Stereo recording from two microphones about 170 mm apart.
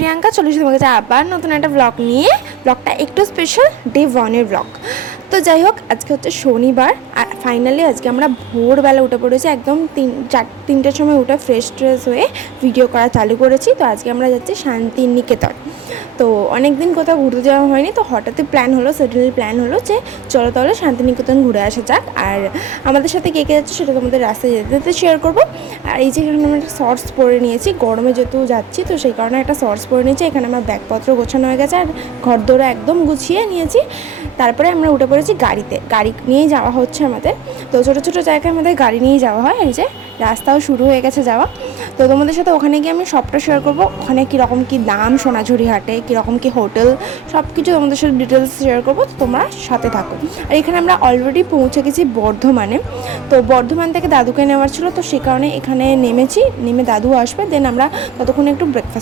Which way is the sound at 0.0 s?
65° right (ahead or behind).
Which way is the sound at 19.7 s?
40° right (ahead or behind).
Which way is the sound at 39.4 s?
50° right (ahead or behind).